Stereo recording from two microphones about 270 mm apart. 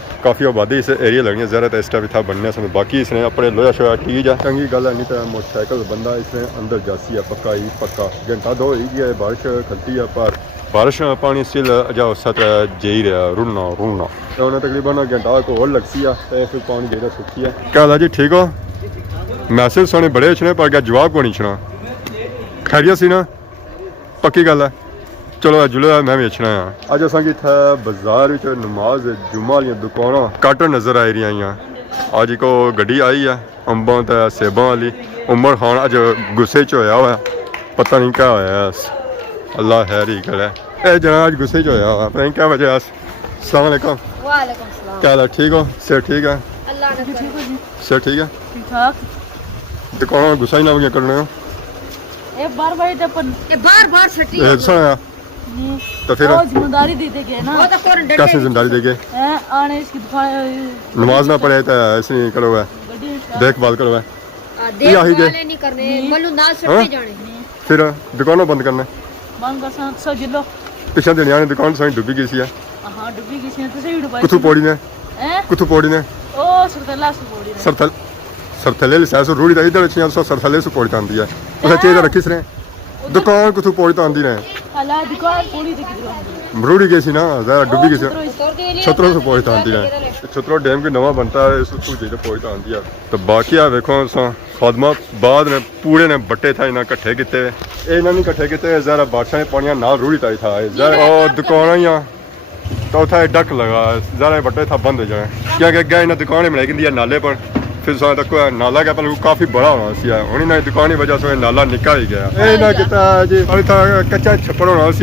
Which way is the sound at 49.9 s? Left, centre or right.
Centre.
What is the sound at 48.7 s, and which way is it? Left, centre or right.
Speech, centre.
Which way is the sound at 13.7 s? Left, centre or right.
Centre.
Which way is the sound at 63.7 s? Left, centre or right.
Left.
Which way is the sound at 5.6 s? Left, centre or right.
Centre.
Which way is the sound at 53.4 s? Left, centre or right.
Right.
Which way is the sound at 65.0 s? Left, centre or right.
Centre.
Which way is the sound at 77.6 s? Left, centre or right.
Centre.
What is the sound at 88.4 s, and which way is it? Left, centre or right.
Speech, left.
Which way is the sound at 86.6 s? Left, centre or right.
Centre.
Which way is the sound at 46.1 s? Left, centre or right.
Centre.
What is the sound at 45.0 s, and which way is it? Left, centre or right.
Speech, centre.